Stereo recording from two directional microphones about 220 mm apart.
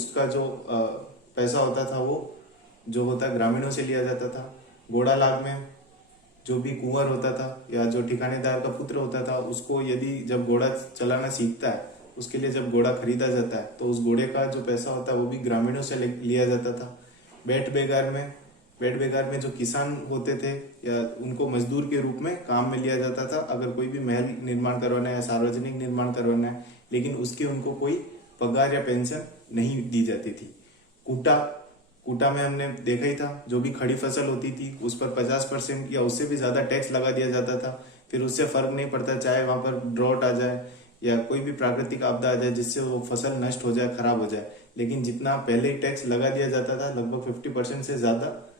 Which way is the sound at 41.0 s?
55° left (ahead or behind).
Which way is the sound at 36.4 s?
55° left (ahead or behind).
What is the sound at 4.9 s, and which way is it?
A man's voice, 55° left (ahead or behind).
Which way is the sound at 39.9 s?
55° left (ahead or behind).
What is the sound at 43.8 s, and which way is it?
A man's voice, 55° left (ahead or behind).